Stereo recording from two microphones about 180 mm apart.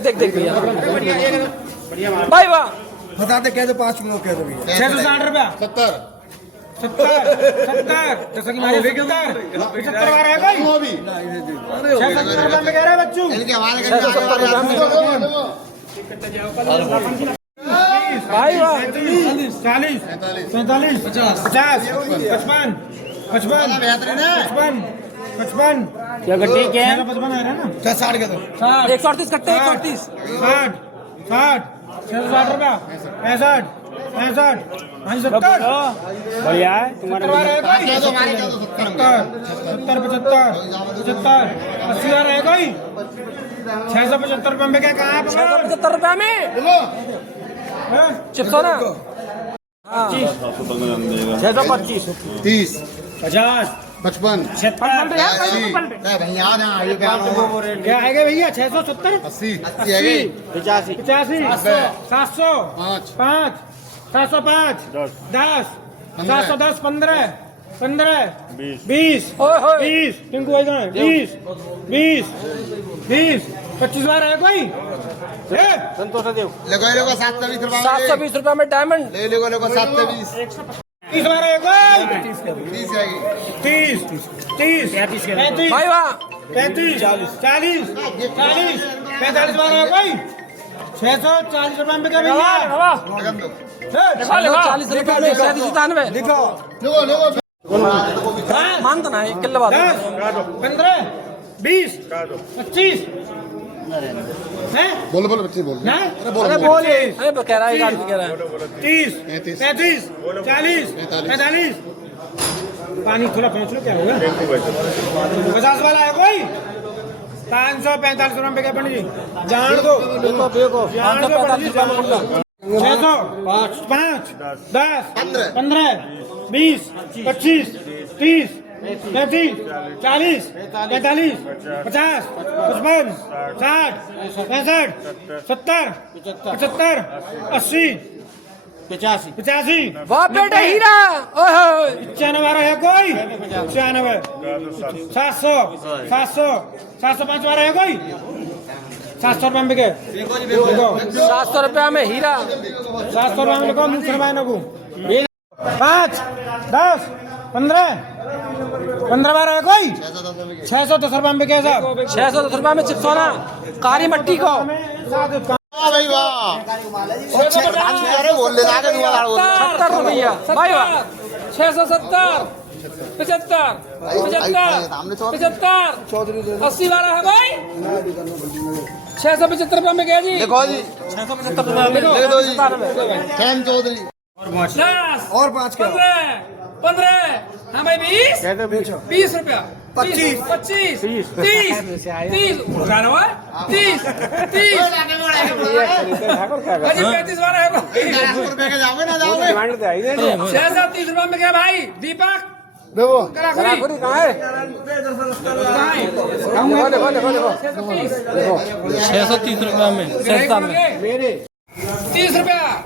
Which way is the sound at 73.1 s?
60° left (ahead or behind).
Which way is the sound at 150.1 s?
90° left.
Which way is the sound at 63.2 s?
45° left (ahead or behind).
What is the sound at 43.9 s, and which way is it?
A man's voice, 80° left.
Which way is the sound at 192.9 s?
55° left (ahead or behind).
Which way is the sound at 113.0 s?
75° left (ahead or behind).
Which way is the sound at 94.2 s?
10° right (ahead or behind).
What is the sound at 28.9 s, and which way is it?
Speech, 10° right (ahead or behind).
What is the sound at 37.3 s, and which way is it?
A man's voice, 80° left.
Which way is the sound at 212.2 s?
55° left (ahead or behind).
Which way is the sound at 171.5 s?
35° left (ahead or behind).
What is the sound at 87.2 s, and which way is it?
A man's voice, 65° left (ahead or behind).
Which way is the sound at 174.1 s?
25° left (ahead or behind).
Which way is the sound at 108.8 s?
70° left (ahead or behind).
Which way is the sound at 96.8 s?
80° left.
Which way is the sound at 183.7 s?
30° left (ahead or behind).